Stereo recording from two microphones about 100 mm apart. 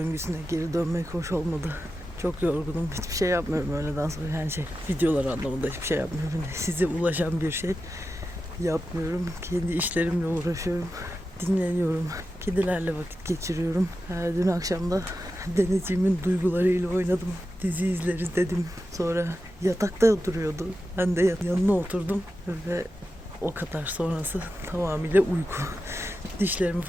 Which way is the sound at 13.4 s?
30° right (ahead or behind).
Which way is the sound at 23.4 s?
20° right (ahead or behind).